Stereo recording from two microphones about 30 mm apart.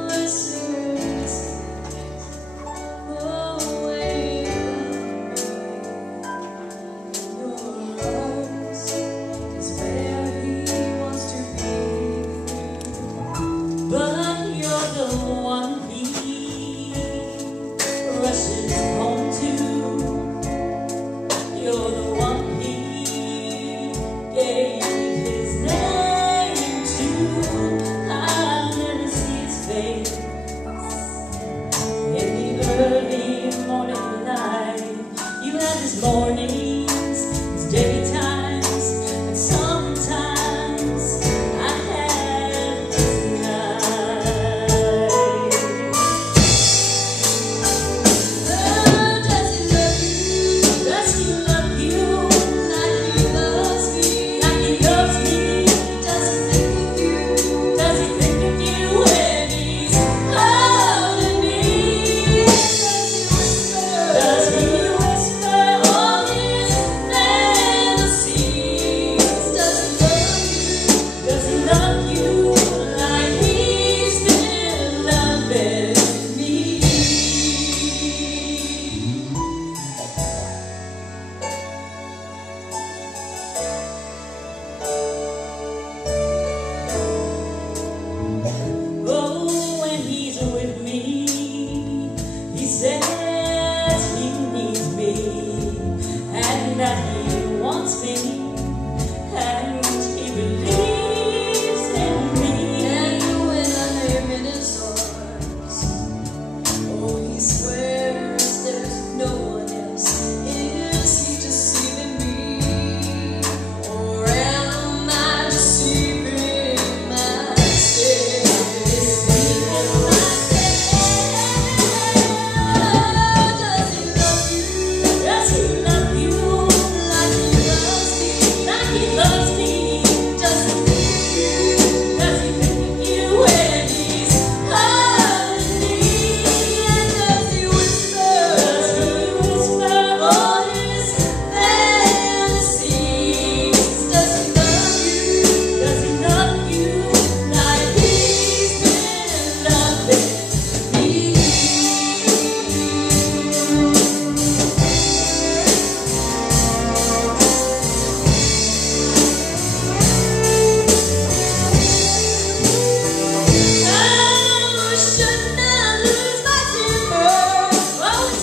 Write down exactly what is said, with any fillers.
Mornings, his daytimes, and sometimes I have his nights. Oh, does he love you? Does he love you like he loves me? Like he loves me? Does he think of you? Does he think of you when he's holding me? Does he whisper? Does he that he wants me, and he believes in me. And when I lay him in his arms, oh, he swears there's no one else. Is he deceiving me, or am I deceiving myself? Deceiving myself. Does he love you? Does he love you?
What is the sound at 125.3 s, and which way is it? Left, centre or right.
Music, right.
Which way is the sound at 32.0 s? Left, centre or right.
Centre.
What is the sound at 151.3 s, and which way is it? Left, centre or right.
Music, centre.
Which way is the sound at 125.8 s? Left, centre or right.
Centre.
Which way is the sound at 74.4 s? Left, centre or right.
Centre.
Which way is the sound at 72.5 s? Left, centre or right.
Centre.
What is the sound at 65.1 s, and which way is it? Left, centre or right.
Music, right.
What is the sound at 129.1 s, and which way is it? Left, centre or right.
Music, centre.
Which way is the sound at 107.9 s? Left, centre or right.
Centre.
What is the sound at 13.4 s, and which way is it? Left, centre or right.
Music, centre.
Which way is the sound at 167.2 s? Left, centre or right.
Centre.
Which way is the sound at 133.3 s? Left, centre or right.
Centre.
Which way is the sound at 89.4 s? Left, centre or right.
Centre.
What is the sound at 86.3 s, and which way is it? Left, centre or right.
Music, right.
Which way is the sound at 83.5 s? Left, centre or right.
Centre.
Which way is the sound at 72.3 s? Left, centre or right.
Centre.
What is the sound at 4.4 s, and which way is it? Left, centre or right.
Music, centre.